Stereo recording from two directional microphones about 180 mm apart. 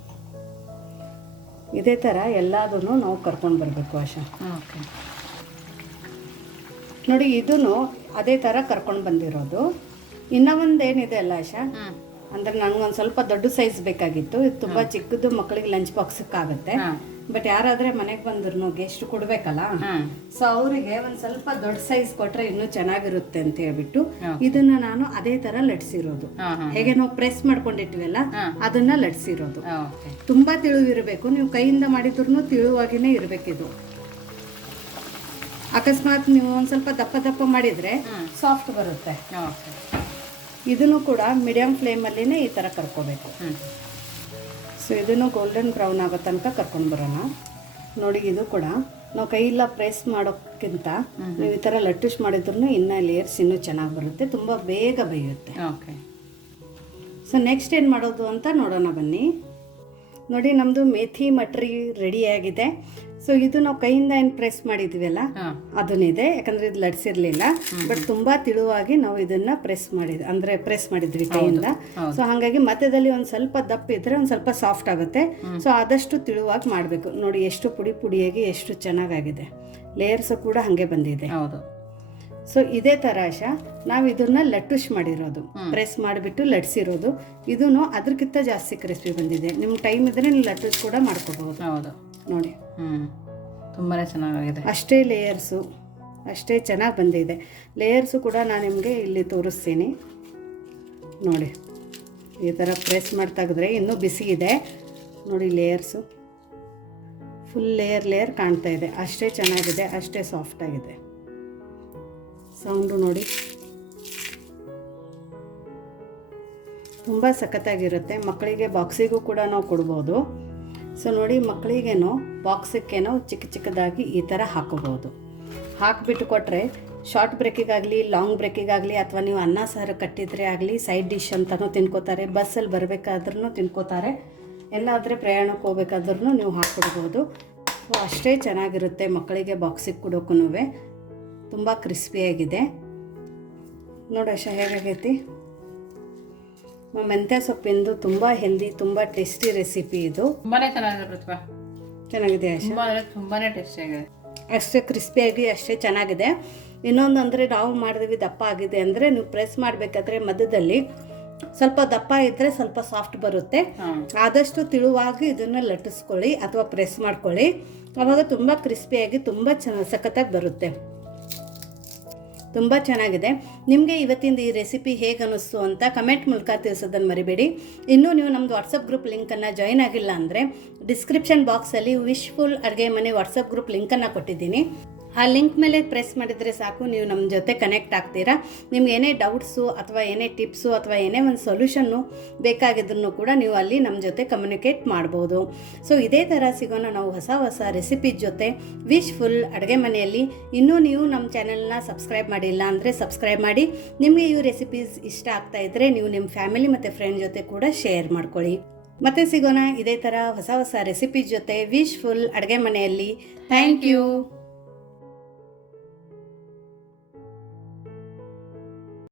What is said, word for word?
ಇದೇ ಥರ ಎಲ್ಲದನ್ನು ನಾವು ಕರ್ಕೊಂಡು ಬರಬೇಕು ಆಶಾ. ಓಕೆ ನೋಡಿ, ಇದೂ ಅದೇ ಥರ ಕರ್ಕೊಂಡು ಬಂದಿರೋದು. ಇನ್ನೂ ಒಂದು ಏನಿದೆ ಅಲ್ಲ ಆಶಾ, ಅಂದರೆ ನನಗೊಂದು ಸ್ವಲ್ಪ ದೊಡ್ಡ ಸೈಜ್ ಬೇಕಾಗಿತ್ತು. ಇದು ತುಂಬ ಚಿಕ್ಕದು, ಮಕ್ಕಳಿಗೆ ಲಂಚ್ ಬಾಕ್ಸಕ್ಕಾಗುತ್ತೆ. ಬಟ್ ಯಾರಾದರೆ ಮನೆಗೆ ಬಂದ್ರು ಗೆಸ್ಟ್ ಕೊಡಬೇಕಲ್ಲ, ಸೊ ಅವರಿಗೆ ಒಂದು ಸ್ವಲ್ಪ ದೊಡ್ಡ ಸೈಜ್ ಕೊಟ್ಟರೆ ಇನ್ನೂ ಚೆನ್ನಾಗಿರುತ್ತೆ ಅಂತ ಹೇಳ್ಬಿಟ್ಟು ಇದನ್ನ ನಾನು ಅದೇ ಥರ ಲಟ್ಸಿರೋದು. ಹೇಗೆ ನಾವು ಪ್ರೆಸ್ ಮಾಡ್ಕೊಂಡಿಟ್ಟಿವಲ್ಲ ಅದನ್ನ ಲಟ್ಸಿರೋದು. ತುಂಬ ತಿಳುವಿರಬೇಕು, ನೀವು ಕೈಯಿಂದ ಮಾಡಿದ್ರು ತಿಳುವಾಗಿನೇ ಇರಬೇಕಿದು. ಅಕಸ್ಮಾತ್ ನೀವು ಒಂದು ಸ್ವಲ್ಪ ದಪ್ಪ ದಪ್ಪ ಮಾಡಿದರೆ ಸಾಫ್ಟ್ ಬರುತ್ತೆ. ಇದನ್ನು ಕೂಡ ಮೀಡಿಯಮ್ ಫ್ಲೇಮಲ್ಲಿನೇ ಈ ಥರ ಕರ್ಕೋಬೇಕು. ಸೊ ಇದನ್ನು ಗೋಲ್ಡನ್ ಬ್ರೌನ್ ಆಗೋ ತನಕ ಕರ್ಕೊಂಡು ಬರೋಣ. ನೋಡಿ, ಇದು ಕೂಡ ನಾವು ಕೈಯೆಲ್ಲ ಪ್ರೆಸ್ ಮಾಡೋಕ್ಕಿಂತ ನೀವು ಈ ಥರ ಲಟ್ಟಿಸ್ ಮಾಡಿದ್ರು ಇನ್ನೂ ಲೇಯರ್ಸ್ ಇನ್ನೂ ಚೆನ್ನಾಗಿ ಬರುತ್ತೆ, ತುಂಬ ಬೇಗ ಬೇಯುತ್ತೆ. ಓಕೆ, ಸೊ ನೆಕ್ಸ್ಟ್ ಏನು ಮಾಡೋದು ಅಂತ ನೋಡೋಣ ಬನ್ನಿ. ನೋಡಿ, ನಮ್ಮದು ಮೇಥಿ ಮಟ್ರಿ ರೆಡಿಯಾಗಿದೆ. ಸೊ ಇದು ನಾವು ಕೈಯಿಂದ ಏನು ಪ್ರೆಸ್ ಮಾಡಿದ್ವಲ್ಲ ಅದನ್ನಿದೆ, ಯಾಕಂದರೆ ಇದು ಲಟ್ಸಿರ್ಲಿಲ್ಲ. ಬಟ್ ತುಂಬ ತಿಳುವಾಗಿ ನಾವು ಇದನ್ನು ಪ್ರೆಸ್ ಮಾಡಿದ್ವಿ, ಅಂದರೆ ಪ್ರೆಸ್ ಮಾಡಿದ್ವಿ ಕೈಯಿಂದ. ಸೊ ಹಾಗಾಗಿ ಮಧ್ಯದಲ್ಲಿ ಒಂದು ಸ್ವಲ್ಪ ದಪ್ಪ ಇದ್ದರೆ ಒಂದು ಸ್ವಲ್ಪ ಸಾಫ್ಟ್ ಆಗುತ್ತೆ. ಸೊ ಆದಷ್ಟು ತಿಳುವಾಗಿ ಮಾಡಬೇಕು. ನೋಡಿ ಎಷ್ಟು ಪುಡಿ ಪುಡಿಯಾಗಿ ಎಷ್ಟು ಚೆನ್ನಾಗಾಗಿದೆ, ಲೇಯರ್ಸು ಕೂಡ ಹಾಗೆ ಬಂದಿದೆ. ಹೌದು. ಸೊ ಇದೇ ಥರ ಆಶಾ ನಾವು ಇದನ್ನ ಲಟ್ಟುಶ್ ಮಾಡಿರೋದು, ಪ್ರೆಸ್ ಮಾಡಿಬಿಟ್ಟು ಲಟ್ಸಿರೋದು. ಇದೂ ಅದಕ್ಕಿಂತ ಜಾಸ್ತಿ ಕ್ರಿಸ್ಪಿ ಬಂದಿದೆ. ನಿಮ್ಗೆ ಟೈಮ್ ಇದ್ದರೆ ನೀವು ಲಟ್ಟುಶ್ ಕೂಡ ಮಾಡ್ಕೋಬಹುದು. ಹೌದು ನೋಡಿ, ಹ್ಞೂ ತುಂಬಾ ಚೆನ್ನಾಗಿದೆ. ಅಷ್ಟೇ ಲೇಯರ್ಸು ಅಷ್ಟೇ ಚೆನ್ನಾಗಿ ಬಂದಿದೆ. ಲೇಯರ್ಸು ಕೂಡ ನಾನು ನಿಮಗೆ ಇಲ್ಲಿ ತೋರಿಸ್ತೀನಿ ನೋಡಿ. ಈ ಥರ ಪ್ರೆಸ್ ಮಾಡಿ ತೆಗೆದ್ರೆ ಇನ್ನೂ ಬಿಸಿ ಇದೆ ನೋಡಿ. ಲೇಯರ್ಸು ಫುಲ್ ಲೇಯರ್ ಲೇಯರ್ ಕಾಣ್ತಾ ಇದೆ. ಅಷ್ಟೇ ಚೆನ್ನಾಗಿದೆ, ಅಷ್ಟೇ ಸಾಫ್ಟಾಗಿದೆ. ಸೌಂಡು ನೋಡಿ, ತುಂಬ ಸಖತ್ತಾಗಿರುತ್ತೆ. ಮಕ್ಕಳಿಗೆ ಬಾಕ್ಸಿಗೂ ಕೂಡ ನಾವು ಕೊಡ್ಬೋದು. ಸೊ ನೋಡಿ, ಮಕ್ಕಳಿಗೇನೋ ಬಾಕ್ಸಕ್ಕೇನೋ ಚಿಕ್ಕ ಚಿಕ್ಕದಾಗಿ ಈ ಥರ ಹಾಕೋಬೋದು. ಹಾಕಿಬಿಟ್ಟು ಕೊಟ್ಟರೆ ಶಾರ್ಟ್ ಬ್ರೇಕಿಗಾಗಲಿ ಲಾಂಗ್ ಬ್ರೇಕಿಗಾಗಲಿ ಅಥವಾ ನೀವು ಅನ್ನ ಸಾರು ಕಟ್ಟಿದರೆ ಆಗಲಿ ಸೈಡ್ ಡಿಶ್ ಅಂತಲೂ ತಿನ್ಕೋತಾರೆ. ಬಸ್ಸಲ್ಲಿ ಬರಬೇಕಾದ್ರೂ ತಿನ್ಕೋತಾರೆ. ಎಲ್ಲಾದರೆ ಪ್ರಯಾಣಕ್ಕೆ ಹೋಗ್ಬೇಕಾದ್ರೂ ನೀವು ಹಾಕ್ಕೊಡ್ಬೋದು. ಸೊ ಅಷ್ಟೇ ಚೆನ್ನಾಗಿರುತ್ತೆ ಮಕ್ಕಳಿಗೆ ಬಾಕ್ಸಿಗೆ ಕೊಡೋಕ್ಕೂ. ತುಂಬ ಕ್ರಿಸ್ಪಿಯಾಗಿದೆ ನೋಡಿ ಆಶಾ, ಹೇಗಾಗೈತಿ. ಮೆಂತ್ಯ ಸೊಪ್ಪಿಂದು ತುಂಬ ಹೆಲ್ದಿ, ತುಂಬ ಟೇಸ್ಟಿ ರೆಸಿಪಿ ಇದು. ತುಂಬಾ ಚೆನ್ನಾಗಿರುತ್ತೆ. ಚೆನ್ನಾಗಿದೆ ಆಶಾ, ತುಂಬಾ ಟೇಸ್ಟಿಯಾಗಿದೆ. ಅಷ್ಟೇ ಕ್ರಿಸ್ಪಿಯಾಗಿ ಅಷ್ಟೇ ಚೆನ್ನಾಗಿದೆ. ಇನ್ನೊಂದು ಅಂದರೆ ನಾವು ಮಾಡಿದ್ವಿ ದಪ್ಪ ಆಗಿದೆ ಅಂದರೆ ನೀವು ಪ್ರೆಸ್ ಮಾಡಬೇಕಾದ್ರೆ ಮಧ್ಯದಲ್ಲಿ ಸ್ವಲ್ಪ ದಪ್ಪ ಇದ್ದರೆ ಸ್ವಲ್ಪ ಸಾಫ್ಟ್ ಬರುತ್ತೆ. ಆದಷ್ಟು ತಿಳುವಾಗಿ ಇದನ್ನು ಲಟ್ಟಿಸ್ಕೊಳ್ಳಿ ಅಥವಾ ಪ್ರೆಸ್ ಮಾಡ್ಕೊಳ್ಳಿ, ಆವಾಗ ತುಂಬ ಕ್ರಿಸ್ಪಿಯಾಗಿ ತುಂಬ ಚೆನ್ನ ಸಖತ್ತಾಗಿ ಬರುತ್ತೆ. ತುಂಬ ಚೆನ್ನಾಗಿದೆ. ನಿಮಗೆ ಇವತ್ತಿಂದ ಈ ರೆಸಿಪಿ ಹೇಗೆ ಅನ್ನಿಸ್ತು ಅಂತ ಕಮೆಂಟ್ ಮೂಲಕ ತಿಳಿಸೋದನ್ನು ಮರಿಬೇಡಿ. ಇನ್ನೂ ನೀವು ನಮ್ಮದು ವಾಟ್ಸಪ್ ಗ್ರೂಪ್ ಲಿಂಕನ್ನು ಜಾಯ್ನ್ ಆಗಿಲ್ಲ ಅಂದರೆ ಡಿಸ್ಕ್ರಿಪ್ಷನ್ ಬಾಕ್ಸಲ್ಲಿ ವಿಶ್ಫುಲ್ ಅಡುಗೆ ಮನೆ ವಾಟ್ಸಪ್ ಗ್ರೂಪ್ ಲಿಂಕನ್ನು ಕೊಟ್ಟಿದ್ದೀನಿ. ಆ ಲಿಂಕ್ ಮೇಲೆ ಪ್ರೆಸ್ ಮಾಡಿದರೆ ಸಾಕು, ನೀವು ನಮ್ಮ ಜೊತೆ ಕನೆಕ್ಟ್ ಆಗ್ತೀರಾ. ನಿಮ್ಗೆ ಏನೇ ಡೌಟ್ಸು ಅಥವಾ ಏನೇ ಟಿಪ್ಸು ಅಥವಾ ಏನೇ ಒಂದು ಸೊಲ್ಯೂಷನ್ನು ಬೇಕಾಗಿದ್ರೂ ಕೂಡ ನೀವು ಅಲ್ಲಿ ನಮ್ಮ ಜೊತೆ ಕಮ್ಯುನಿಕೇಟ್ ಮಾಡ್ಬೋದು. ಸೊ ಇದೇ ಥರ ಸಿಗೋಣ ನಾವು ಹೊಸ ಹೊಸ ರೆಸಿಪಿ ಜೊತೆ ವಿಶ್ಫುಲ್ ಅಡುಗೆ ಮನೆಯಲ್ಲಿ. ಇನ್ನೂ ನೀವು ನಮ್ಮ ಚಾನೆಲ್ನ ಸಬ್ಸ್ಕ್ರೈಬ್ ಮಾಡಿಲ್ಲ ಅಂದರೆ ಸಬ್ಸ್ಕ್ರೈಬ್ ಮಾಡಿ. ನಿಮಗೆ ಈ ರೆಸಿಪೀಸ್ ಇಷ್ಟ ಆಗ್ತಾ ಇದ್ದರೆ ನೀವು ನಿಮ್ಮ ಫ್ಯಾಮಿಲಿ ಮತ್ತು ಫ್ರೆಂಡ್ ಜೊತೆ ಕೂಡ ಶೇರ್ ಮಾಡ್ಕೊಳ್ಳಿ. ಮತ್ತೆ ಸಿಗೋಣ ಇದೇ ಥರ ಹೊಸ ಹೊಸ ರೆಸಿಪಿ ಜೊತೆ ವಿಶ್ಫುಲ್ ಅಡುಗೆ ಮನೆಯಲ್ಲಿ. Thank you.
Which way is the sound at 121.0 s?
45° right (ahead or behind).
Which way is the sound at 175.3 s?
50° right (ahead or behind).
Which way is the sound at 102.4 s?
50° right (ahead or behind).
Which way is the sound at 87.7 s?
50° right (ahead or behind).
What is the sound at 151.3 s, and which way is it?
A woman's voice, 10° right (ahead or behind).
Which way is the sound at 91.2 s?
Centre (ahead or behind).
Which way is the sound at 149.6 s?
50° right (ahead or behind).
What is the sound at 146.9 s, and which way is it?
Speech, 45° right (ahead or behind).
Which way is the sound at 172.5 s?
50° right (ahead or behind).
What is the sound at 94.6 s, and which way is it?
Speech, 45° right (ahead or behind).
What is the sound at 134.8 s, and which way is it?
Speech, 50° right (ahead or behind).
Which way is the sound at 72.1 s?
40° right (ahead or behind).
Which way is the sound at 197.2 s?
45° right (ahead or behind).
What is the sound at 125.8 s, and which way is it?
A woman's voice, 35° right (ahead or behind).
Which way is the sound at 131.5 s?
35° right (ahead or behind).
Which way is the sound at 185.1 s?
45° right (ahead or behind).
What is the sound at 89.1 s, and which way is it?
Speech, centre (ahead or behind).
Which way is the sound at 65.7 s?
45° right (ahead or behind).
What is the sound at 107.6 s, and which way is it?
Speech, 45° right (ahead or behind).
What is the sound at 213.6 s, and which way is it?
Speech, centre (ahead or behind).